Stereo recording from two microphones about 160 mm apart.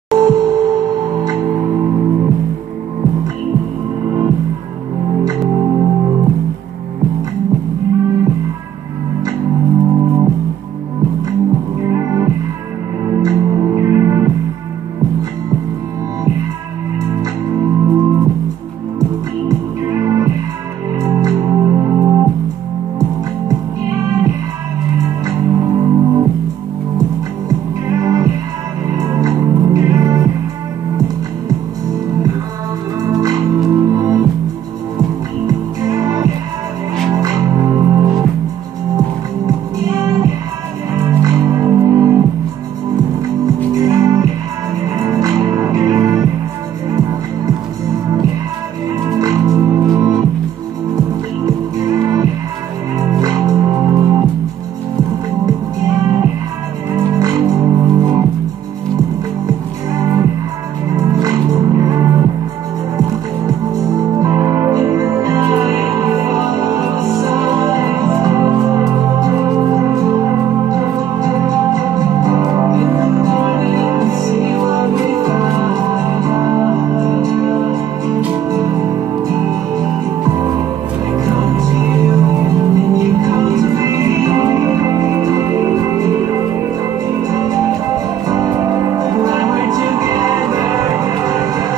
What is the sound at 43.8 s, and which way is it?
Music, 20° right (ahead or behind).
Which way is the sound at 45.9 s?
20° right (ahead or behind).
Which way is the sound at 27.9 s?
20° right (ahead or behind).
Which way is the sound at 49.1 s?
20° right (ahead or behind).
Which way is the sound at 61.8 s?
20° right (ahead or behind).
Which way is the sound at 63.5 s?
20° right (ahead or behind).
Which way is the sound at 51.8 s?
20° right (ahead or behind).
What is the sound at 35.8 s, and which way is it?
Music, 20° right (ahead or behind).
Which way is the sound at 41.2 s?
20° right (ahead or behind).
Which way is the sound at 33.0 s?
20° right (ahead or behind).